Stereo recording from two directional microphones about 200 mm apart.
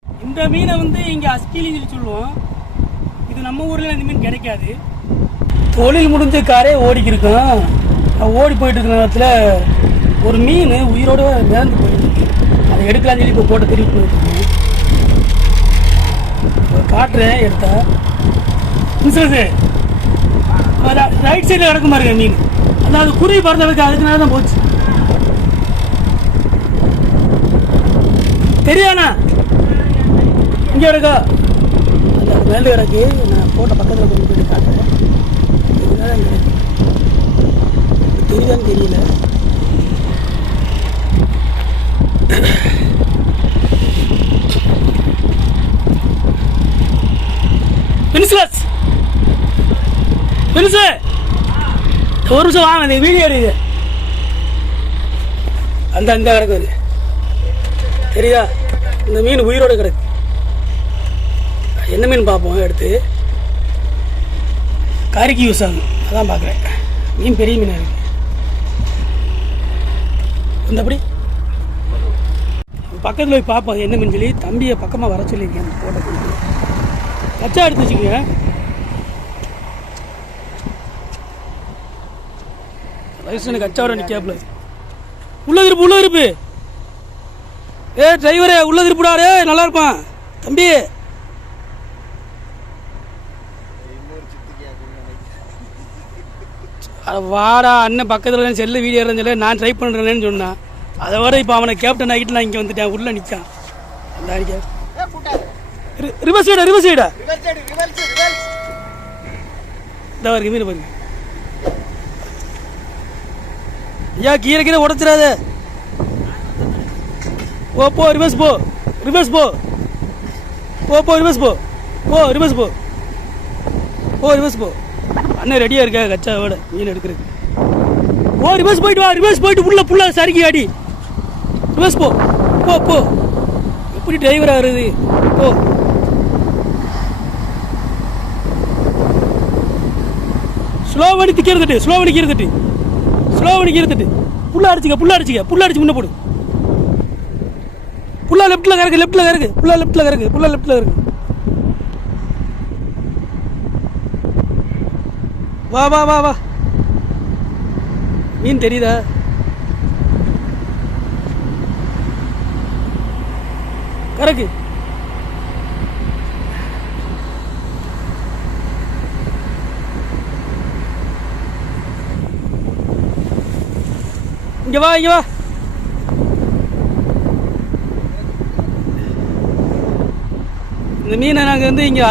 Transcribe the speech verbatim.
இந்த மீனை வந்து இங்கே அஸ்கிலின்னு சொல்லி சொல்லுவோம். இது நம்ம ஊரில் இந்த மீன் கிடைக்காது. தொழில் முடிஞ்ச காரே ஓடிக்கு இருக்கோம். ஓடி போயிட்டு இருக்கிற நேரத்தில் ஒரு மீன் உயிரோடு மிதந்து போயிருக்கு. அதை எடுக்கலான்னு சொல்லி இப்போ போட்டு திருப்பி போயிட்டுருக்கேன். காட்டுறேன் எடுத்தா மிஸ்ஸு ரைட் சைடில் கிடக்க மாதிரி மீன். அதாவது குருவி பறந்ததுக்கு அதுக்குனால தான் போச்சு. தெரியாண்ணா இங்கே கிடக்கா அந்த மேலே கிடக்கு. நான் போட்ட பக்கத்தில் கொண்டு போயிட்டு காட்டுறேன். இதுதான் கிடக்கு. தெரியுதான்னு தெரியல. பினிஸ்லஸ் பினிசு ஒரு நிமிஷம் வாங்க, இந்த வீடியோ எடுக்குது. அந்த அந்த கிடக்குது தெரியுதா? இந்த மீன் உயிரோடு கிடக்கு. என்ன மீன் பார்ப்போம் எடுத்து. கறிக்கு யூஸ் ஆகும், அதான் பார்க்குறேன். மீன் பெரிய மீனாக இருக்கு. இந்தபடி பக்கத்தில் போய் பார்ப்போம் என்ன மீன் சொல்லி. தம்பியை பக்கமாக வர சொல்லியிருக்கேன். அந்த போட்டோ கச்சா எடுத்து வச்சுக்கோங்க. லைசன்ஸ் கச்சாவோட நிற்காப்புல. உள்ள திருப்பு உள்ள திருப்பு. ஏ டிரைவரே உள்ள திருப்புடாரு, நல்லா இருப்பான் தம்பி. வாடா அண்ணன் பக்கத்தில் செல்லு வீடியோ சொல்லி நான் ட்ரை பண்ணுறேன்னு சொன்னான். அதை விட இப்போ அவனை கேப்டன் ஆகிட்டு நான் இங்கே வந்துட்டேன். உள்ள நிற்கான். அந்த அடிக்க ரிவர்ஸ் சைடா ரிவர்ஸ் சைடா இந்த பாருங்க மீன் பாருங்க. ஐயா கீரை கீரை உடச்சிடாத. ஓ போ ரிவர்ஸ் போ ரிவர்ஸ் போ போ போ ரிவர்ஸ் போ போ ரிவர்ஸ் போ ஓ ரிவர்ஸ் போ. அண்ணன் ரெடியாக இருக்கா கச்சாவோட மீன் எடுக்கிறதுக்கு. ஓ ரிவர்ஸ் போயிட்டு வா. ரிவர்ஸ் போயிட்டு உள்ள ஃபுல்லாக சறுக்கி ஆடி ரிவர்ஸ் போ போ போ. எப்படி டிரைவர் ஆகுறது? போ. ஸ்லோ பண்ணி திக்கிறதுட்டு ஸ்லோ பண்ணி கீர்த்துட்டு ஸ்லோ பண்ணி கீர்த்துட்டு புல்லா அடிச்சுக்க புல்லா அடிச்சுக்க புல்லா அடிச்சு முன்ன போடு. புல்லா லெஃப்ட்டில் கறக்கு லெஃப்ட்டில் கறக்கு புல்லா லெஃப்ட்டில் கறக்கு புல்லா லெஃப்ட்டில் கறக்கு. வா வா வா வா. மீன் தெரியுதா? கறக்கு. இங்க வா இங்க வா. இந்த மீனை நாங்கள் வந்து இங்கே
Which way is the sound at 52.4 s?
Centre (ahead or behind).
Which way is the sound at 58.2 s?
Centre (ahead or behind).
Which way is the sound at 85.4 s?
5° left (ahead or behind).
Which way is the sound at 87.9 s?
Centre (ahead or behind).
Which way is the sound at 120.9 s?
5° left (ahead or behind).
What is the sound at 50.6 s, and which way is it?
Speech, centre (ahead or behind).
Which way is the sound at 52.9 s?
15° left (ahead or behind).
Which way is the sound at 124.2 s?
Centre (ahead or behind).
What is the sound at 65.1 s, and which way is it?
Speech, centre (ahead or behind).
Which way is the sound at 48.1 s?
Centre (ahead or behind).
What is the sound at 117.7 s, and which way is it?
A man's voice, 5° left (ahead or behind).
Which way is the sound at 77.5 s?
5° left (ahead or behind).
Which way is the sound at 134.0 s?
5° left (ahead or behind).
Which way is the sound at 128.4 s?
10° left (ahead or behind).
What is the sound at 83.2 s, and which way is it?
Speech, centre (ahead or behind).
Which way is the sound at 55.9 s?
Centre (ahead or behind).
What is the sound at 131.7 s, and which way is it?
A man's voice, 5° left (ahead or behind).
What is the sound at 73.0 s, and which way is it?
Speech, centre (ahead or behind).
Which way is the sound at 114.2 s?
5° left (ahead or behind).